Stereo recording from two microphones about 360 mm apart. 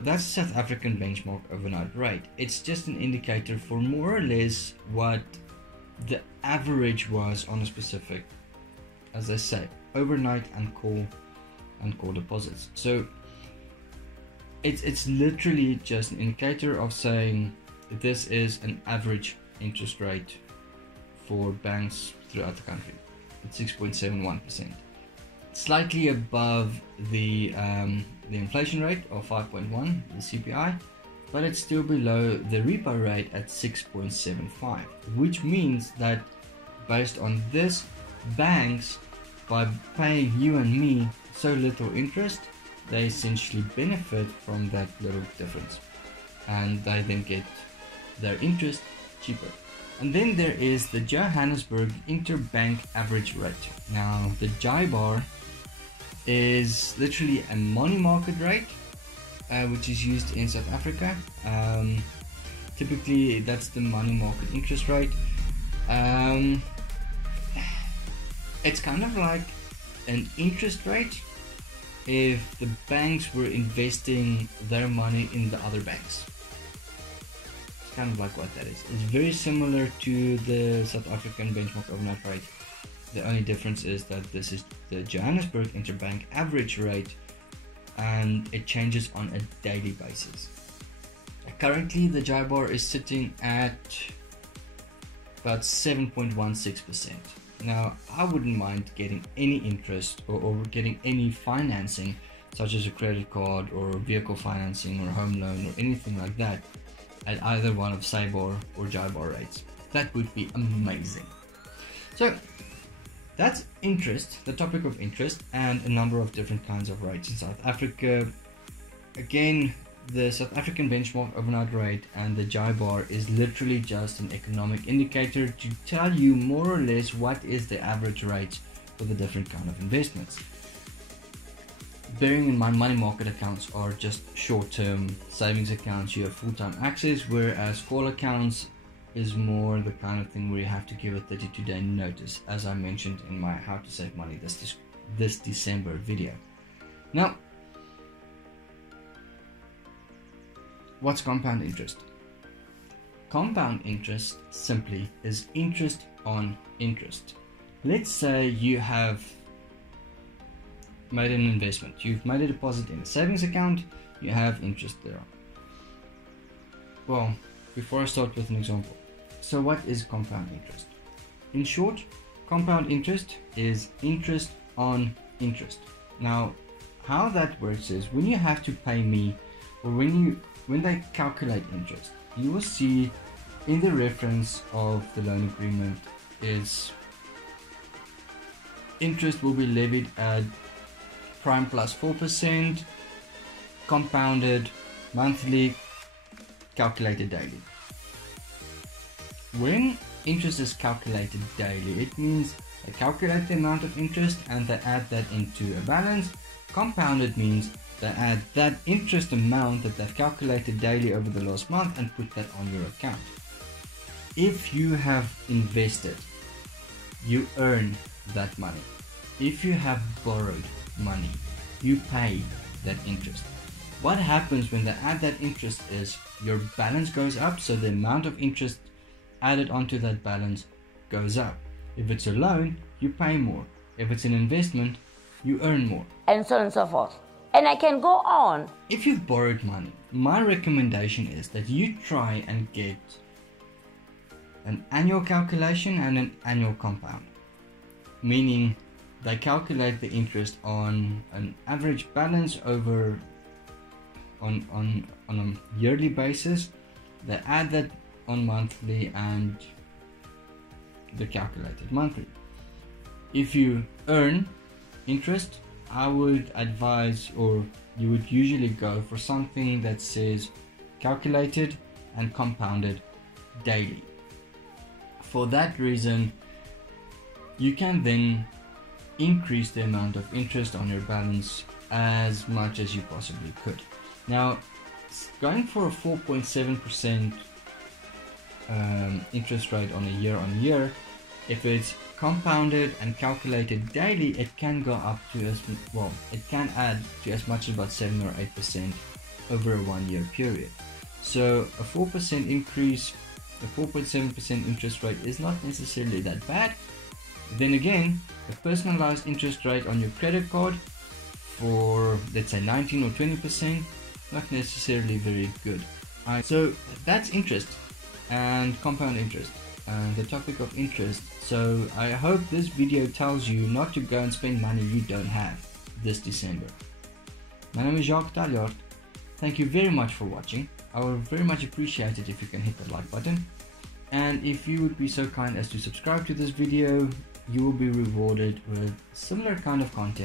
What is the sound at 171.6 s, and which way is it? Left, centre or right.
Speech, centre.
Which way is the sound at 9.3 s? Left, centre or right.
Centre.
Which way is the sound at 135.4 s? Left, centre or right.
Centre.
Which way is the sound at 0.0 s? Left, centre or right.
Centre.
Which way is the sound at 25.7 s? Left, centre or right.
Centre.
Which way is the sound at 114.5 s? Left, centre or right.
Left.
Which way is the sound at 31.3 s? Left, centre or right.
Centre.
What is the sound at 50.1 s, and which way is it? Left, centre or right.
Speech, centre.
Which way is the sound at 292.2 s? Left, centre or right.
Centre.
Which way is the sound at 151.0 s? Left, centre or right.
Centre.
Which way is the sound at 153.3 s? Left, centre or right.
Centre.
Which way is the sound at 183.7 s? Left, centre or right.
Centre.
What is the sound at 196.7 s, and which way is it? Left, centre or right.
Speech, centre.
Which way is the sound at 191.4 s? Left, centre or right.
Centre.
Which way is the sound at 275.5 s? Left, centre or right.
Centre.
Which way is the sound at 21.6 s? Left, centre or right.
Centre.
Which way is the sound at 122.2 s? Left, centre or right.
Centre.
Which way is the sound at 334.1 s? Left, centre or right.
Centre.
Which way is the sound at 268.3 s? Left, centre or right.
Centre.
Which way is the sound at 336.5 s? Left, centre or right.
Left.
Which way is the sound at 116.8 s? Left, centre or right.
Left.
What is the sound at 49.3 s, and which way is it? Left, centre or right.
Speech, left.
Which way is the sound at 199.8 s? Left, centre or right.
Centre.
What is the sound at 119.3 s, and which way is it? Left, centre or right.
Speech, left.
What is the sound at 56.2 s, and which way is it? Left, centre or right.
Speech, centre.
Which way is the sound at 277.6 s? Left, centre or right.
Centre.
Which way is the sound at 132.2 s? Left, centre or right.
Centre.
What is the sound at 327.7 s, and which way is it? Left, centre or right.
Speech, centre.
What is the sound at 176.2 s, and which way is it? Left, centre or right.
Speech, centre.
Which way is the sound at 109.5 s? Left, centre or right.
Centre.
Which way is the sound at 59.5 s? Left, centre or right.
Centre.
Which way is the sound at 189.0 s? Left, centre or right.
Centre.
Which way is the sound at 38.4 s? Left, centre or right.
Centre.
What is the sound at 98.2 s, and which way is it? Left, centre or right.
Speech, left.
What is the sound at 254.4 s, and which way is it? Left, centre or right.
Speech, centre.